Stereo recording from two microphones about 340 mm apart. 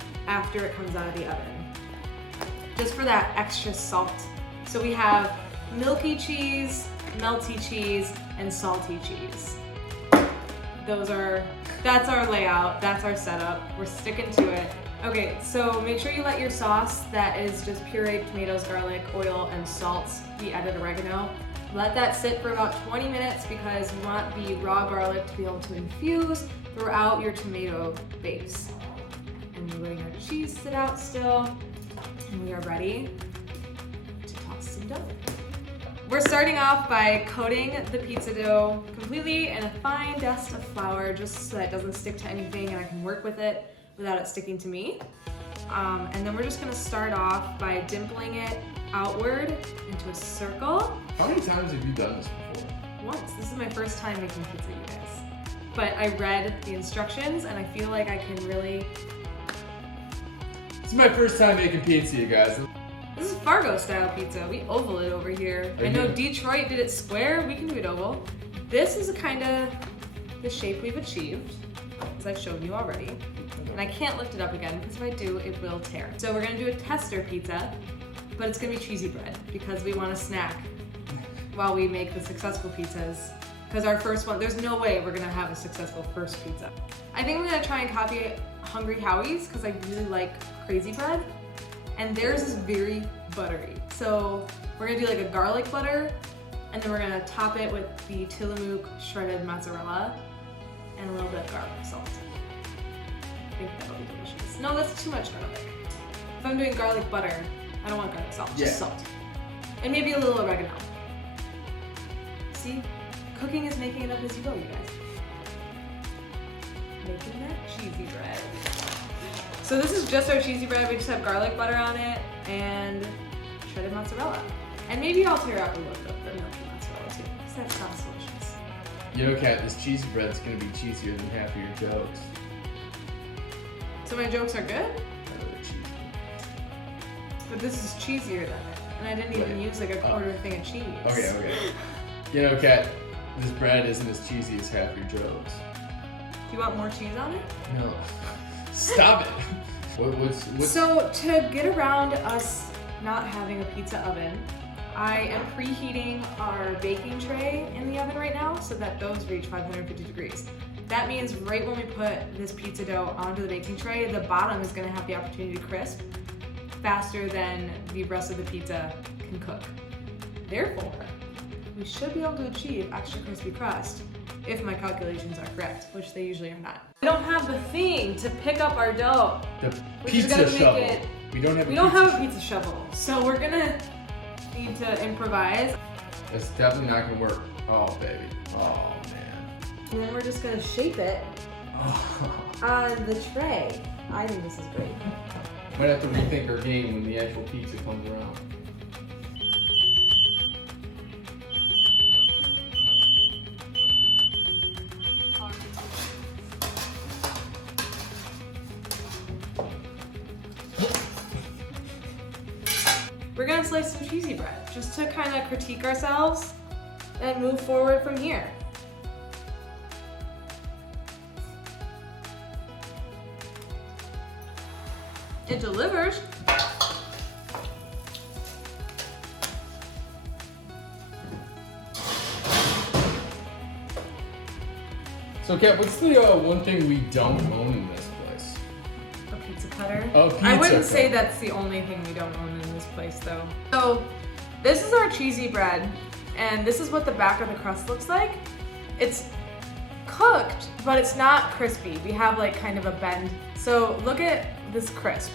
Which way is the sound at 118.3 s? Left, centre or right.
Centre.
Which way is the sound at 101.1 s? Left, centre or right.
Centre.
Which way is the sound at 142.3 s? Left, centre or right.
Left.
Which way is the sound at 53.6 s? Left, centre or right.
Centre.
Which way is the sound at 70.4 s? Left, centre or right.
Centre.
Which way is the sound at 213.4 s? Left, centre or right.
Centre.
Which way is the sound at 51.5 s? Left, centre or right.
Left.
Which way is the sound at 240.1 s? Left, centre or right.
Left.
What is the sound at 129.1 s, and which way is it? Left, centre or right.
Speech, left.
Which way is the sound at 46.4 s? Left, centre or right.
Centre.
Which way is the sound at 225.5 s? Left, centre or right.
Centre.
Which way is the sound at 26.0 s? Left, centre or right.
Centre.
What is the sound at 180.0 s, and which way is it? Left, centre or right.
Speech, left.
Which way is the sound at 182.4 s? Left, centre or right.
Centre.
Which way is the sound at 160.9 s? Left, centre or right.
Centre.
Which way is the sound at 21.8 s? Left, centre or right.
Centre.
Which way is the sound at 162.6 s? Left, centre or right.
Centre.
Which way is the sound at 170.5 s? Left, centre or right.
Centre.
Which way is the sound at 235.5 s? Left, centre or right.
Centre.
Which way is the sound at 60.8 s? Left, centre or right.
Left.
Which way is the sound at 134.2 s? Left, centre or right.
Centre.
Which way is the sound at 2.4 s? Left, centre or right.
Centre.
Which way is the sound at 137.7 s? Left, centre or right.
Centre.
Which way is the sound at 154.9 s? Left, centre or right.
Centre.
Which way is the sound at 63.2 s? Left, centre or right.
Centre.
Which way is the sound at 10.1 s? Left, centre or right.
Centre.